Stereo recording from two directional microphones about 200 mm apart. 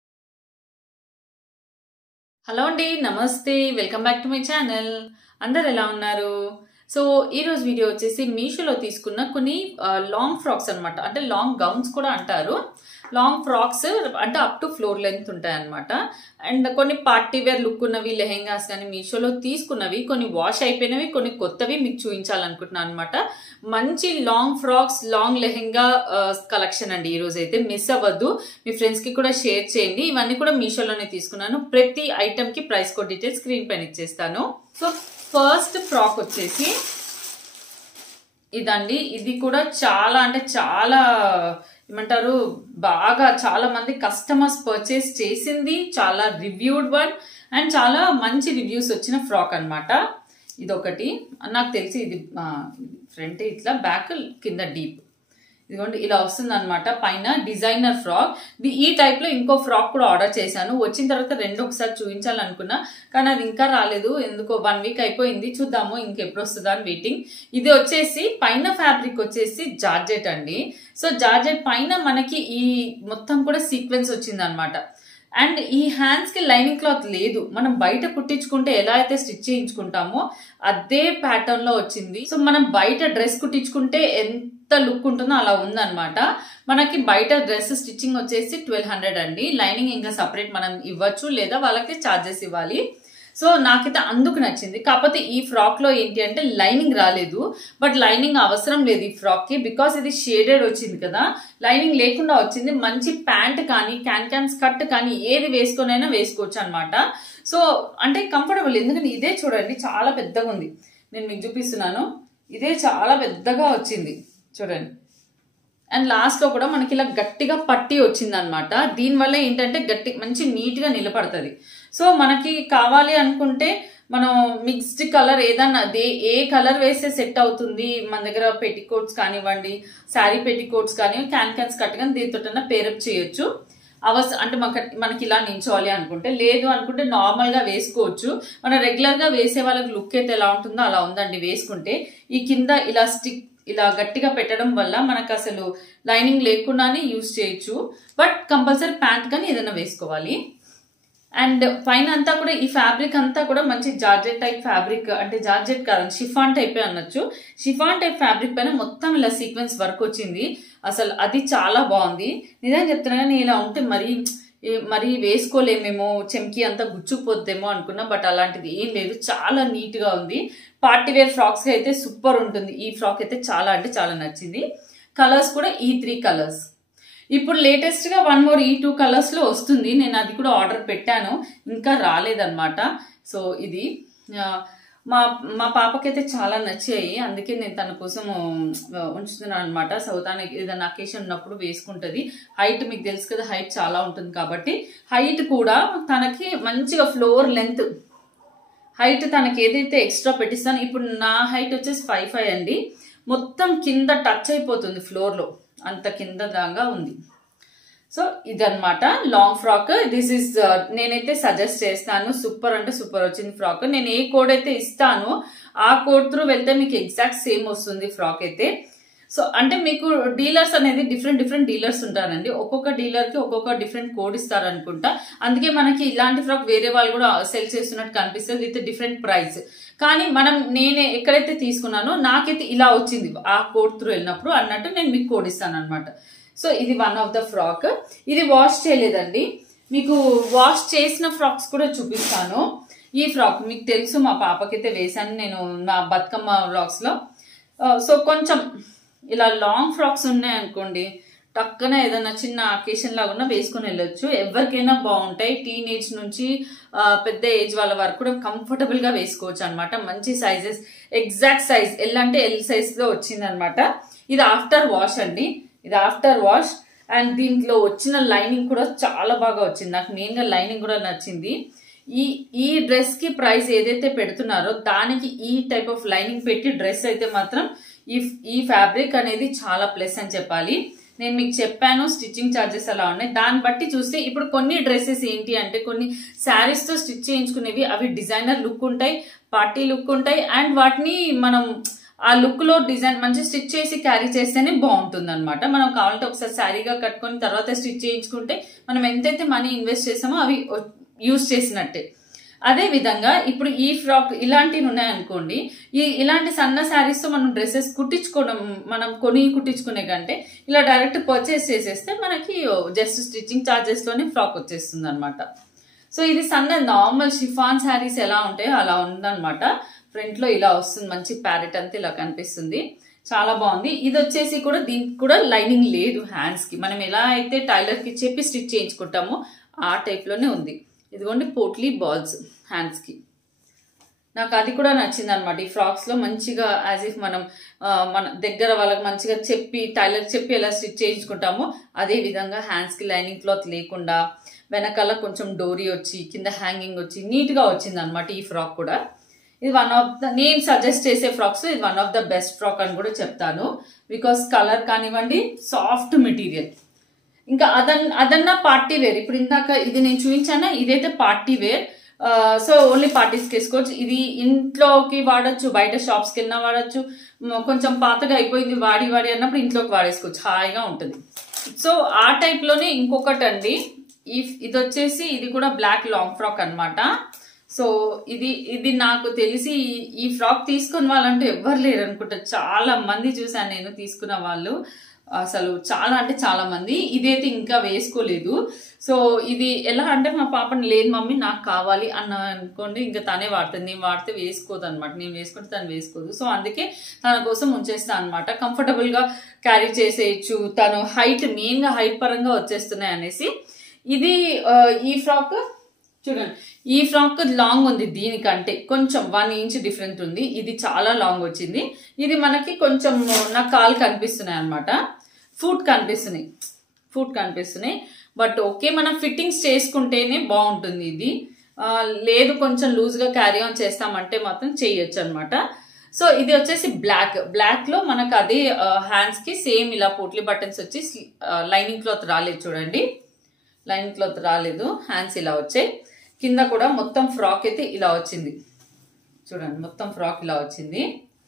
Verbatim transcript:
Hello అండి, నమస్తే, welcome back to my channel. అందరు ఎలా ఉన్నారు? సో ఈ రోజు వీడియో వచ్చేసి మీషోలో తీసుకున్న కొన్ని లాంగ్ ఫ్రాక్స్ అనమాట. అంటే లాంగ్ గౌన్స్ కూడా అంటారు. లాంగ్ ఫ్రాక్స్ అంటే అప్ టు ఫ్లోర్ లెంత్ ఉంటాయి అనమాట. అండ్ కొన్ని పార్టీ వేర్ లుక్ ఉన్నవి లెహెంగాస్ కానీ మీషోలో తీసుకున్నవి, కొన్ని వాష్ అయిపోయినవి, కొన్ని కొత్తవి మీకు చూపించాలనుకుంటున్నాను అనమాట. మంచి long frocks, long lehenga collection అండి. ఈ రోజు అయితే మిస్ అవ్వద్దు, మీ ఫ్రెండ్స్ కి కూడా షేర్ చేయండి. ఇవన్నీ కూడా మీషోలోనే తీసుకున్నాను. ప్రతి ఐటమ్ కి ప్రైస్ కోడ్ డీటెయిల్స్ స్క్రీన్ పైన ఇచ్చేస్తాను. సో ఫస్ట్ ఫ్రాక్ వచ్చేసి ఇదండి. ఇది కూడా చాలా అంటే చాలా ఏమంటారు, బాగా చాలా మంది కస్టమర్స్ పర్చేస్ చేసింది, చాలా రివ్యూడ్ వన్ అండ్ చాలా మంచి రివ్యూస్ వచ్చిన ఫ్రాక్ అనమాట. ఇది ఒకటి నాకు తెలిసి ఇది ఫ్రంట్ ఇట్లా, బ్యాక్ కింద డీప్, ఇదిగోండి ఇలా వస్తుంది అనమాట. పైన డిజైనర్ ఫ్రాక్. ఈ టైప్ లో ఇంకో ఫ్రాక్ కూడా ఆర్డర్ చేశాను. వచ్చిన తర్వాత రెండు ఒకసారి చూపించాలనుకున్నా, కానీ అది ఇంకా రాలేదు. ఎందుకో వన్ వీక్ అయిపోయింది. చూద్దాము ఇంకెప్పుడు వస్తుందా అని వెయిటింగ్. ఇది వచ్చేసి పైన ఫ్యాబ్రిక్ వచ్చేసి జార్జెట్ అండి. సో జార్జెట్ పైన మనకి ఈ మొత్తం కూడా సీక్వెన్స్ వచ్చింది అనమాట. అండ్ ఈ హ్యాండ్స్ కి లైనింగ్ క్లాత్ లేదు. మనం బయట కుట్టించుకుంటే ఎలా అయితే స్టిచ్ చేయించుకుంటామో అదే ప్యాటర్న్ లో వచ్చింది. సో మనం బయట డ్రెస్ కుట్టించుకుంటే ఎంత లుక్ ఉంటుందో అలా ఉందన్నమాట. మనకి బయట డ్రెస్ స్టిచ్చింగ్ వచ్చేసి ట్వెల్వ్ హండ్రెడ్ అండి. లైనింగ్ ఇంకా సపరేట్ మనం ఇవ్వచ్చు, లేదా వాళ్ళకి ఛార్జెస్ ఇవ్వాలి. సో నాకైతే అందుకు నచ్చింది. కాకపోతే ఈ ఫ్రాక్ లో ఏంటి అంటే లైనింగ్ రాలేదు. బట్ లైనింగ్ అవసరం లేదు ఈ ఫ్రాక్ కి, బికాస్ ఇది షేడెడ్ వచ్చింది కదా, లైనింగ్ లేకుండా వచ్చింది. మంచి ప్యాంట్ కానీ క్యాన్ క్యాన్ స్కర్ట్ కానీ ఏది వేసుకొనైనా వేసుకోవచ్చు అనమాట. సో అంటే కంఫర్టబుల్. ఎందుకంటే ఇదే చూడండి చాలా పెద్దగా ఉంది. నేను మీకు చూపిస్తున్నాను. ఇదే చాలా పెద్దగా వచ్చింది చూడండి. అండ్ లాస్ట్ లో కూడా మనకి ఇలా గట్టిగా పట్టి వచ్చింది అనమాట. దీనివల్ల ఏంటంటే గట్టి మంచి నీట్ గా నిలబడుతుంది. సో మనకి కావాలి అనుకుంటే మనం మిక్స్డ్ కలర్ ఏదన్నా ఏ కలర్ వేస్తే సెట్ అవుతుంది. మన దగ్గర పెట్టికోట్స్ కానివ్వండి, శారీ పెట్టికోట్స్ కానీ, క్యాన్ క్యాన్స్ కట్ కానీ దీంతో పేరప్ చేయొచ్చు. అవసరం అంటే మనకి ఇలా నించోవాలి అనుకుంటే, లేదు అనుకుంటే నార్మల్ గా వేసుకోవచ్చు. మనం రెగ్యులర్ గా వేసే వాళ్ళకి లుక్ అయితే ఎలా ఉంటుందో అలా ఉందండి వేసుకుంటే. ఈ కింద ఇలా స్టిక్ ఇలా గట్టిగా పెట్టడం వల్ల మనకు అసలు లైనింగ్ లేకుండానే యూజ్ చేయొచ్చు. బట్ కంపల్సరీ ప్యాంట్ కానీ ఏదైనా వేసుకోవాలి. అండ్ పైన అంతా కూడా ఈ ఫ్యాబ్రిక్ అంతా కూడా మంచి జార్జెట్ టైప్ ఫ్యాబ్రిక్, అంటే జార్జెట్ కాదు షిఫాన్ టైపే అనొచ్చు. షిఫాన్ టైప్ ఫ్యాబ్రిక్ పైన మొత్తం ఇలా సీక్వెన్స్ వర్క్ వచ్చింది. అసలు అది చాలా బాగుంది. నిజంగా చెప్తున్నా కానీ ఇలా ఉంటే మరి మరి వేసుకోలేమేమో, చెంకి అంతా గుచ్చుకుపోద్దేమో అనుకున్నా. బట్ అలాంటిది ఏం లేదు, చాలా నీట్ గా ఉంది. పార్టీ వేర్ ఫ్రాక్స్ అయితే సూపర్ ఉంటుంది. ఈ ఫ్రాక్ అయితే చాలా అంటే చాలా నచ్చింది. కలర్స్ కూడా ఈ త్రీ కలర్స్. ఇప్పుడు లేటెస్ట్ గా వన్ మోర్ ఈ టూ కలర్స్ లో వస్తుంది. నేను అది కూడా ఆర్డర్ పెట్టాను, ఇంకా రాలేదన్నమాట. సో ఇది మా మా పాపకైతే చాలా నచ్చాయి. అందుకే నేను తన కోసం ఉంచుతున్నాను అనమాట. సో తనకి ఏదైనా అకేషన్ ఉన్నప్పుడు వేసుకుంటది. హైట్ మీకు తెలుసు కదా, హైట్ చాలా ఉంటుంది కాబట్టి హైట్ కూడా తనకి మంచిగా ఫ్లోర్ లెంత్ హైట్ తనకి ఏదైతే ఎక్స్ట్రా పెట్టిస్తాను. ఇప్పుడు నా హైట్ వచ్చేసి ఫైవ్ ఫైవ్ అండి. మొత్తం కింద టచ్ అయిపోతుంది ఫ్లోర్ లో, అంత కింద దాకా ఉంది. సో ఇదన్నమాట లాంగ్ ఫ్రాక్. దిస్ ఇస్ నేనైతే సజెస్ట్ చేస్తాను. సూపర్ అంటే సూపర్ వచ్చింది ఫ్రాక్. నేను ఏ కోడ్ అయితే ఇస్తాను ఆ కోడ్ త్రూ వెళ్తే మీకు ఎగ్జాక్ట్ సేమ్ వస్తుంది ఫ్రాక్ అయితే. సో అంటే మీకు డీలర్స్ అనేది డిఫరెంట్ డిఫరెంట్ డీలర్స్ ఉంటారండి. ఒక్కొక్క డీలర్ కి ఒక్కొక్క డిఫరెంట్ కోడ్ ఇస్తారు అనుకుంటా. అందుకే మనకి ఇలాంటి ఫ్రాక్ వేరే వాళ్ళు కూడా సెల్ చేస్తున్నట్టు కనిపిస్తుంది విత్ డిఫరెంట్ ప్రైస్. కానీ మనం నేనే ఎక్కడైతే తీసుకున్నానో నాకైతే ఇలా వచ్చింది ఆ కోడ్ త్రూ వెళ్ళినప్పుడు అన్నట్టు నేను మీకు కోడ్ ఇస్తాను అనమాట. సో ఇది వన్ ఆఫ్ ద ఫ్రాక్. ఇది వాష్ చేయలేదండి, మీకు వాష్ చేసిన ఫ్రాక్స్ కూడా చూపిస్తాను. ఈ ఫ్రాక్ మీకు తెలుసు, మా పాపకైతే వేసాను నేను నా బతుకమ్మ వ్లాగ్స్ లో. సో కొంచెం ఇలా లాంగ్ ఫ్రాక్స్ ఉన్నాయనుకోండి, టక్కన ఏదైనా చిన్న అకేషన్ లాగా వేసుకుని వెళ్ళొచ్చు. ఎవరికైనా బాగుంటాయి, టీనేజ్ నుంచి పెద్ద ఏజ్ వాళ్ళ వరకు కూడా కంఫర్టబుల్ గా వేసుకోవచ్చు అనమాట. మంచి సైజెస్, ఎగ్జాక్ట్ సైజ్ ఎల్ అంటే ఎల్ సైజ్ లో వచ్చింది అనమాట. ఇది ఆఫ్టర్ వాష్ అండి, ఇది ఆఫ్టర్ వాష్. అండ్ దీంట్లో వచ్చిన లైనింగ్ కూడా చాలా బాగా వచ్చింది, నాకు మెయిన్ గా లైనింగ్ కూడా నచ్చింది. ఈ ఈ డ్రెస్ కి ప్రైస్ ఏదైతే పెడుతున్నారో దానికి ఈ టైప్ ఆఫ్ లైనింగ్ పెట్టి డ్రెస్ అయితే మాత్రం ఈ ఈ ఫ్యాబ్రిక్ అనేది చాలా ప్లస్ అని చెప్పాలి. నేను మీకు చెప్పాను స్టిచ్చింగ్ ఛార్జెస్ అలా ఉన్నాయి, దాన్ని బట్టి చూస్తే ఇప్పుడు కొన్ని డ్రెస్సెస్ ఏంటి అంటే కొన్ని శారీస్ తో స్టిచ్ చేయించుకునేవి, అవి డిజైనర్ లుక్ ఉంటాయి, పార్టీ లుక్ ఉంటాయి. అండ్ వాటిని మనం ఆ లుక్ లో డిజైన్ మంచి స్టిచ్ చేసి క్యారీ చేస్తేనే బాగుంటుంది అనమాట. మనం కావాలంటే ఒకసారి శారీగా కట్టుకొని తర్వాత స్టిచ్ చేయించుకుంటే మనం ఎంతైతే మనీ ఇన్వెస్ట్ చేసామో అవి యూజ్ చేసినట్టే. అదే విధంగా ఇప్పుడు ఈ ఫ్రాక్ ఇలాంటివి ఉన్నాయనుకోండి, ఈ ఇలాంటి సన్న శారీస్ తో మనం డ్రెస్సెస్ కుట్టించుకోవడం, మనం కొని కుట్టించుకునే కంటే ఇలా డైరెక్ట్ పర్చేస్ చేసేస్తే మనకి జస్ట్ స్టిచ్చింగ్ ఛార్జెస్ లోనే ఫ్రాక్ వచ్చేస్తుంది అనమాట. సో ఇది సన్న నార్మల్ షిఫాన్ శారీస్ ఎలా ఉంటాయో అలా ఉందన్నమాట. ఫ్రంట్ లో ఇలా వస్తుంది, మంచి ప్యారెట్ అంతా ఇలా కనిపిస్తుంది, చాలా బాగుంది. ఇది వచ్చేసి కూడా దీనికి కూడా లైనింగ్ లేదు హ్యాండ్స్ కి, మనం ఎలా అయితే టైలర్ కి చెప్పి స్టిచ్ చేయించుకుంటామో ఆ టైప్ లోనే ఉంది. ఇదిగోండి పోట్లీ బాల్స్ హ్యాండ్స్ కి, నాకు అది కూడా నచ్చింది అనమాట. ఈ ఫ్రాక్స్ లో మంచిగా యాజ్ ఇఫ్ మనం మన దగ్గర వాళ్ళకి మంచిగా చెప్పి టైలర్ చెప్పి ఎలా స్టిచ్ చేయించుకుంటామో అదే విధంగా హ్యాండ్స్ కి లైనింగ్ క్లాత్ లేకుండా వెనకాల కొంచెం డోరీ వచ్చి కింద హ్యాంగింగ్ వచ్చి నీట్ గా వచ్చింది అనమాట ఈ ఫ్రాక్ కూడా. ఇది వన్ ఆఫ్ ద నేను సజెస్ట్ చేసే ఫ్రాక్స్ ఇది one of the best frock అని కూడా చెప్తాను. బికాస్ కలర్ కానివ్వండి, సాఫ్ట్ మెటీరియల్. ఇంకా అదన్ అదన్నా పార్టీ వేర్. ఇప్పుడు ఇందాక ఇది నేను చూపించానా, ఇదైతే పార్టీ వేర్. సో ఓన్లీ పార్టీస్కి వేసుకోవచ్చు. ఇది ఇంట్లోకి వాడచ్చు, బయట షాప్స్కి వెళ్ళినా వాడచ్చు. కొంచెం పాతగా అయిపోయింది వాడి వాడి అన్నప్పుడు ఇంట్లోకి వాడేసుకోవచ్చు, హాయిగా ఉంటుంది. సో ఆ టైప్ లోనే ఇంకొకటి అండి, ఇది వచ్చేసి ఇది కూడా బ్లాక్ లాంగ్ ఫ్రాక్ అనమాట. సో ఇది ఇది నాకు తెలిసి ఈ ఫ్రాక్ తీసుకున్న వాళ్ళంటూ ఎవ్వరు లేరు అనుకుంటా, చాలా మంది చూసాను నేను తీసుకున్న వాళ్ళు, అసలు చాలా అంటే చాలా మంది. ఇదైతే ఇంకా వేసుకోలేదు. సో ఇది ఎలా అంటే మా పాపని లేదు మమ్మీ నాకు కావాలి అన్న అనుకోండి, ఇంకా తనే వాడుతుంది, నేను వాడితే వేసుకోదు అనమాట, నేను వేసుకుంటే తను వేసుకోదు. సో అందుకే తన కోసం ఉంచేస్తాను అనమాట, కంఫర్టబుల్ గా క్యారీ చేసేయచ్చు. తను హైట్ మెయిన్ గా హైట్ పరంగా వచ్చేస్తున్నాయి అనేసి. ఇది ఈ ఫ్రాక్ చూడండి, ఈ ఫ్రాక్ లాంగ్ ఉంది, దీనికంటే కొంచెం వన్ ఇంచ్ డిఫరెంట్ ఉంది. ఇది చాలా లాంగ్ వచ్చింది. ఇది మనకి కొంచెం నా కాలు కనిపిస్తున్నాయి అనమాట, ఫుట్ కనిపిస్తున్నాయి ఫుట్ కనిపిస్తున్నాయి బట్ ఓకే, మనం ఫిట్టింగ్స్ చేసుకుంటేనే బాగుంటుంది. ఇది లేదు కొంచెం లూజ్ గా క్యారీ ఆన్ చేస్తామంటే మాత్రం చేయొచ్చు అనమాట. సో ఇది వచ్చేసి బ్లాక్ బ్లాక్ లో మనకు అదే హ్యాండ్స్ కి సేమ్ ఇలా పోట్లీ బటన్స్ వచ్చి లైనింగ్ క్లాత్ రాలేదు చూడండి, లైనింగ్ క్లాత్ రాలేదు, హ్యాండ్స్ ఇలా వచ్చాయి. కింద కూడా మొత్తం ఫ్రాక్ అయితే ఇలా వచ్చింది చూడండి, మొత్తం ఫ్రాక్ ఇలా వచ్చింది.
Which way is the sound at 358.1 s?
5° right (ahead or behind).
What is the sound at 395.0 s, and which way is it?
A woman's voice, 5° right (ahead or behind).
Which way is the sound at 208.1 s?
5° right (ahead or behind).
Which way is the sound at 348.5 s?
5° right (ahead or behind).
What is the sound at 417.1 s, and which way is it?
A woman's voice, 5° right (ahead or behind).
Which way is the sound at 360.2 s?
Centre (ahead or behind).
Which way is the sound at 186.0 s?
10° right (ahead or behind).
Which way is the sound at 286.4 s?
10° right (ahead or behind).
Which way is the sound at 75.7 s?
Centre (ahead or behind).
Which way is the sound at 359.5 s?
20° right (ahead or behind).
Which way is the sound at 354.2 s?
5° right (ahead or behind).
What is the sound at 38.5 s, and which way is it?
Speech, centre (ahead or behind).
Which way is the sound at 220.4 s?
5° right (ahead or behind).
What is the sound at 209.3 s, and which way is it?
A woman's voice, 10° right (ahead or behind).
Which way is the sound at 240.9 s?
Centre (ahead or behind).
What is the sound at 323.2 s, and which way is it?
A woman's voice, 5° right (ahead or behind).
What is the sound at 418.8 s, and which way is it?
A woman's voice, centre (ahead or behind).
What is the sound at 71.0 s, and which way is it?
A woman's voice, centre (ahead or behind).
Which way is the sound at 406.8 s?
Centre (ahead or behind).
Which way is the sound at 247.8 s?
5° right (ahead or behind).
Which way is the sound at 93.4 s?
5° right (ahead or behind).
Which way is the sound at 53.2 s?
5° right (ahead or behind).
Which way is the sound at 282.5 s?
5° right (ahead or behind).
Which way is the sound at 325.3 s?
5° right (ahead or behind).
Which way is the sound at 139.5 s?
5° right (ahead or behind).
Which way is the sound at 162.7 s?
5° right (ahead or behind).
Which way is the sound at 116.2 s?
Centre (ahead or behind).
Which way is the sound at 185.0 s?
10° right (ahead or behind).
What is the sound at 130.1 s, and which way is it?
A woman's voice, 5° right (ahead or behind).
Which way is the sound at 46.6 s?
5° right (ahead or behind).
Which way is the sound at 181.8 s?
Centre (ahead or behind).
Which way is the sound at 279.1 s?
5° right (ahead or behind).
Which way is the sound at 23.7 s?
Centre (ahead or behind).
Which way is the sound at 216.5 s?
5° right (ahead or behind).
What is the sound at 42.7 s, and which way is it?
Speech, 5° right (ahead or behind).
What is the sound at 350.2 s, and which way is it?
A woman's voice, centre (ahead or behind).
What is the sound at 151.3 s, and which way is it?
A woman's voice, 5° right (ahead or behind).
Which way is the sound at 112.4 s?
10° right (ahead or behind).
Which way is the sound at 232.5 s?
5° right (ahead or behind).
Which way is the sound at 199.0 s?
5° right (ahead or behind).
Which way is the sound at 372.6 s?
5° right (ahead or behind).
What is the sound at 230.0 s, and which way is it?
A woman's voice, 5° right (ahead or behind).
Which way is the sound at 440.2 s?
5° right (ahead or behind).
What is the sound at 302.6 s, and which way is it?
A woman's voice, centre (ahead or behind).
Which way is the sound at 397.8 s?
Centre (ahead or behind).